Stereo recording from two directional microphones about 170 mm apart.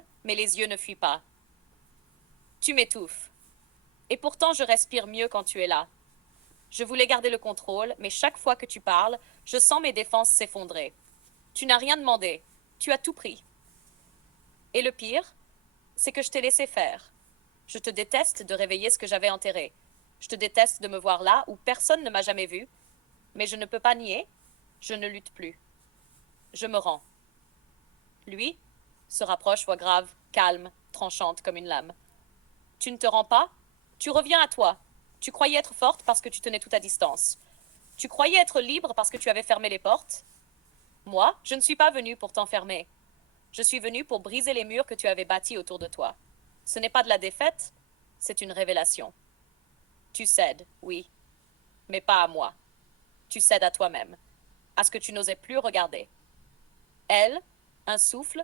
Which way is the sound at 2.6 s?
50° right (ahead or behind).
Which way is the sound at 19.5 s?
50° right (ahead or behind).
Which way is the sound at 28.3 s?
50° right (ahead or behind).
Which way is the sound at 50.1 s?
50° right (ahead or behind).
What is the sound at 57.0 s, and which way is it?
Speech, 50° right (ahead or behind).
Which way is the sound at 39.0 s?
50° right (ahead or behind).